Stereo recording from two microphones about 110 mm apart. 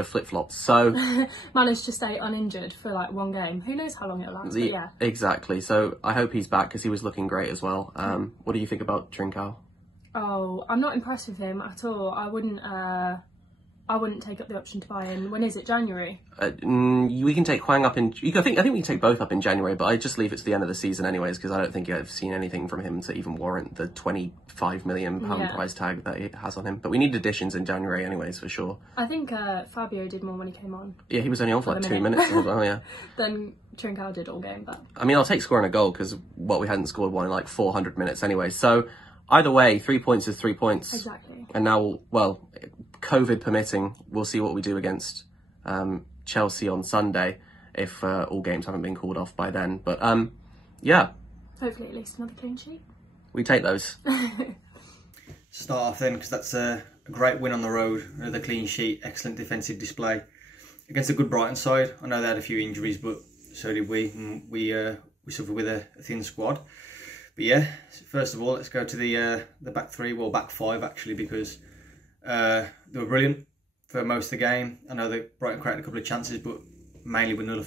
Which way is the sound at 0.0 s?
5° left (ahead or behind).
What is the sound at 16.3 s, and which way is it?
Speech, 5° left (ahead or behind).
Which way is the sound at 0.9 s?
40° left (ahead or behind).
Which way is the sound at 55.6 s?
30° left (ahead or behind).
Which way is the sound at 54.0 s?
35° left (ahead or behind).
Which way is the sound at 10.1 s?
35° left (ahead or behind).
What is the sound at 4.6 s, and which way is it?
Speech, 5° left (ahead or behind).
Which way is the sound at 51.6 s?
30° left (ahead or behind).